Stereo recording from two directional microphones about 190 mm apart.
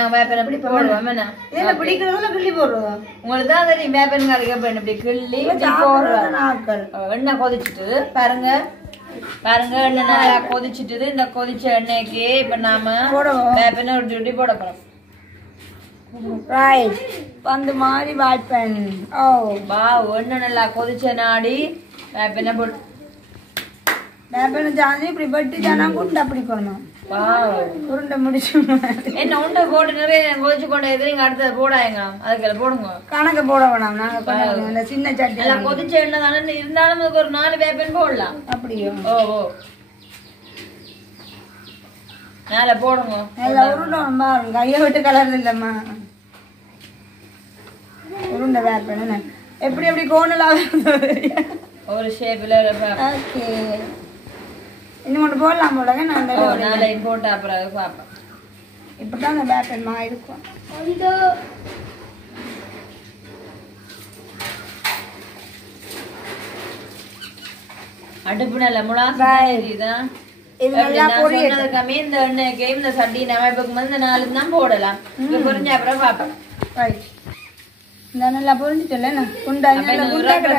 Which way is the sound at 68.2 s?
30° right (ahead or behind).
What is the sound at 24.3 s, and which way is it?
A woman's voice, 5° right (ahead or behind).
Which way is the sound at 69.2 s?
5° right (ahead or behind).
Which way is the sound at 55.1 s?
10° right (ahead or behind).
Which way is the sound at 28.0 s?
10° right (ahead or behind).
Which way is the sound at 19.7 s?
35° right (ahead or behind).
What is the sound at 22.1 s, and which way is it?
A woman's voice, 35° right (ahead or behind).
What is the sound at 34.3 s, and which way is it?
Speech, 30° right (ahead or behind).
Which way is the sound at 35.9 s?
30° right (ahead or behind).